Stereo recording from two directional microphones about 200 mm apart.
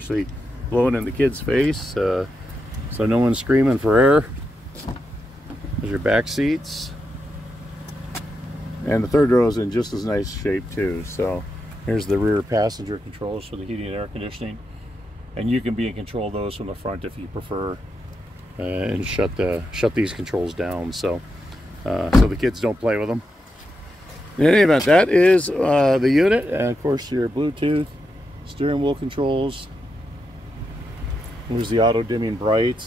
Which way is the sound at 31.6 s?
25° right (ahead or behind).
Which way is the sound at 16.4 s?
30° right (ahead or behind).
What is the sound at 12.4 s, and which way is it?
Speech, 20° right (ahead or behind).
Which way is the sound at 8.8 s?
15° left (ahead or behind).